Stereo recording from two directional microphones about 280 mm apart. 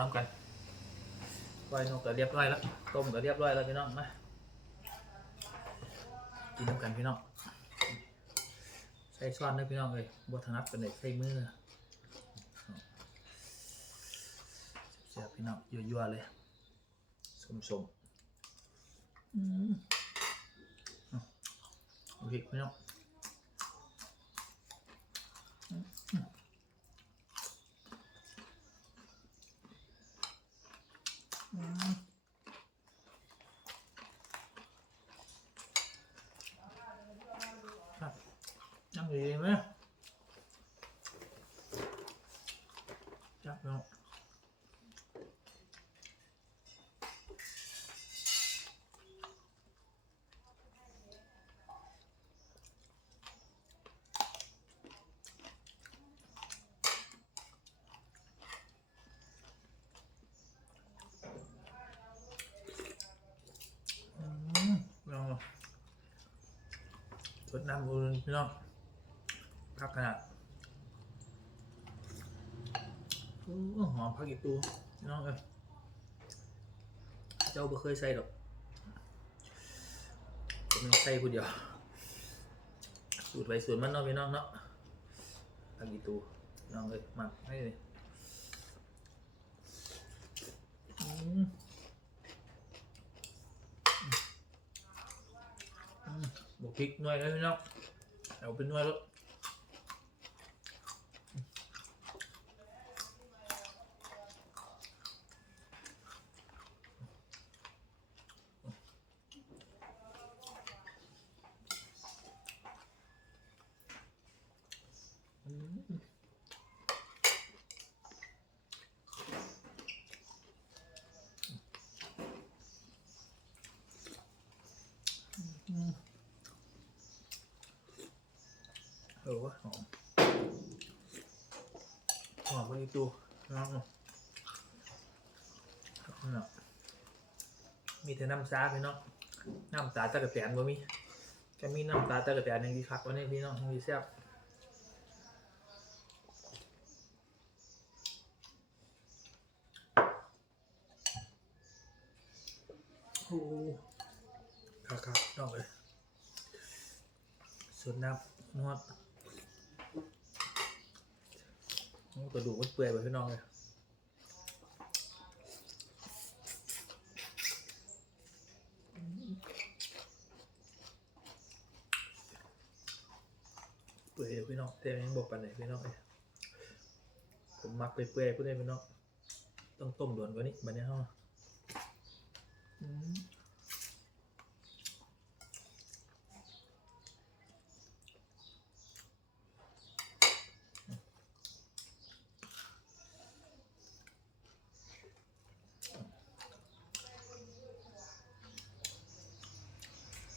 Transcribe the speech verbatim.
ทำกันไว้นกก็เรียบร้อยแล้วต้มก็เรียบร้อยแล้วพี่น้องมากินน้ำกันพี่น้องใช้ช้อนด้วยพี่น้องเลยบดถนัดเป็นเลยใช้มือเสียบพี่น้องยั่วๆเลยสมๆอืมโอเคพี่น้องน้ำดีไหมจับเนาะอืมลองทดน้ำอุ่นพี่น้องพักขนาดหอมผักอีตูน้องเอ้ยเจ้าไม่เคยใส่หรอกผมใส่คนเดียวสูตรไปสูตรมันเนาะพี่น้องเนาะผักอีตูน้องเอ้ยมาให้เลยอืมบวกพริกหน่อยเลยพี่น้องเอาเป็นหน่วยแล้วเออว่าหอมหอมไปอีกตัวน้องมีแต่น้ำซาพี่น้องน้ำตาตะกะแตนบ่มีจะมีน้ำตาตะกะแตนอย่างที่คักวันนี้พี่น้องมีแซ่บโอ้คักคักน้องเลยส่วนน้ำนวดกระดูกมันเปื่อยไปพี่น้องเลยเปื่อยพี่น้องแต่ยังบอกปันไหนพี่น้องเลยผมมักไปเปื่อยพูดได้พี่น้องต้องต้มด่วนกว่านี้บัดนี้ห้อง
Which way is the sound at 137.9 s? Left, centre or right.
Centre.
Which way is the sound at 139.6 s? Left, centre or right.
Centre.